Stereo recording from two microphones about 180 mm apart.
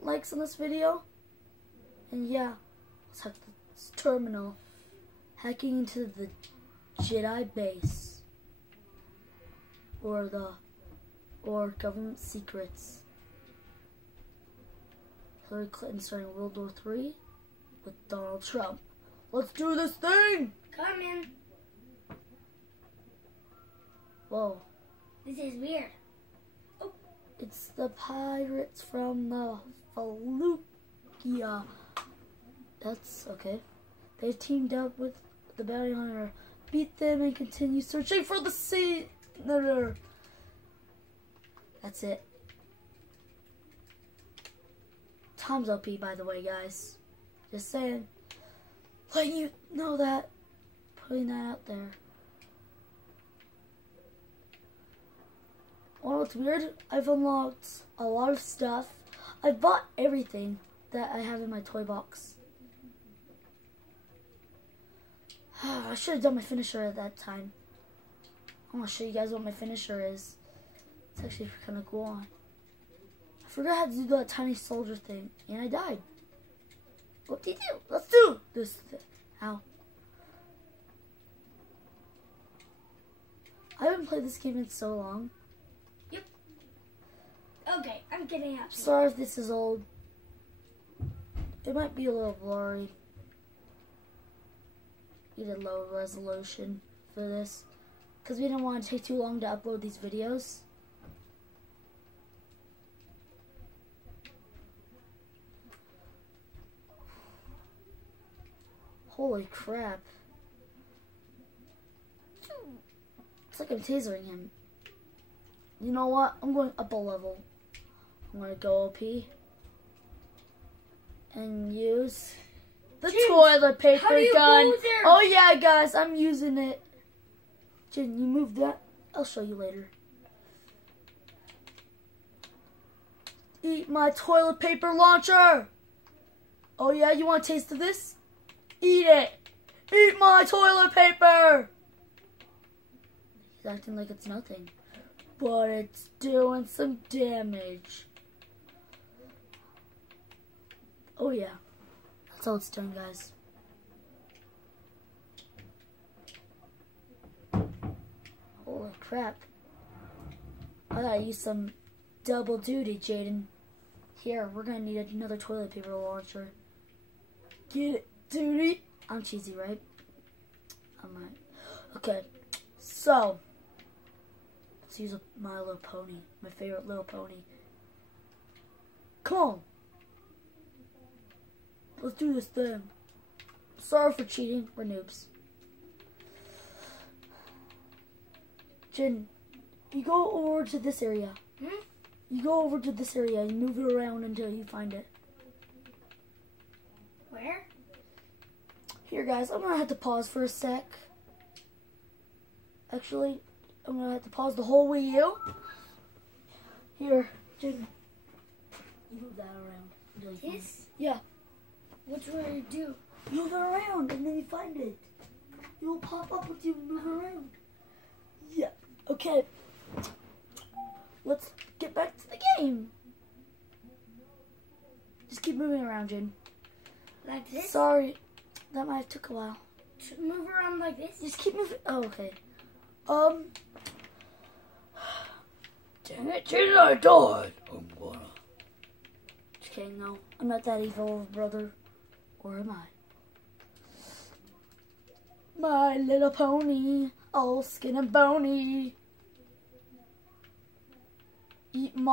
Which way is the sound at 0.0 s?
20° right (ahead or behind).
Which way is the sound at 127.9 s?
15° right (ahead or behind).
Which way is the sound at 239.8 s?
40° right (ahead or behind).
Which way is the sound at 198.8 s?
15° right (ahead or behind).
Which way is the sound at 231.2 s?
20° right (ahead or behind).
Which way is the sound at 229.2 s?
20° right (ahead or behind).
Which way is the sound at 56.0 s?
15° right (ahead or behind).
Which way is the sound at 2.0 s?
20° right (ahead or behind).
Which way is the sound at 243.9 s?
20° right (ahead or behind).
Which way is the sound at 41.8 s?
20° right (ahead or behind).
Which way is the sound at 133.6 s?
15° right (ahead or behind).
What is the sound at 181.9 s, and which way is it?
Speech, 15° right (ahead or behind).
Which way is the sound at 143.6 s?
15° right (ahead or behind).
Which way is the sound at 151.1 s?
15° right (ahead or behind).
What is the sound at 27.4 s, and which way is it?
A woman's voice, 15° right (ahead or behind).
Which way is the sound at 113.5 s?
20° right (ahead or behind).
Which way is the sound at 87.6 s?
60° right (ahead or behind).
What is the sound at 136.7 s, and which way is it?
A woman's voice, 20° right (ahead or behind).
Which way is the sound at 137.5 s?
20° right (ahead or behind).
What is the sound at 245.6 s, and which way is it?
Speech, 20° right (ahead or behind).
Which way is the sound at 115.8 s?
15° right (ahead or behind).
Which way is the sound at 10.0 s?
15° right (ahead or behind).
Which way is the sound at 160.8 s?
15° right (ahead or behind).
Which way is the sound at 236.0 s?
30° right (ahead or behind).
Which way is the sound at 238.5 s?
45° right (ahead or behind).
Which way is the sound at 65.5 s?
15° right (ahead or behind).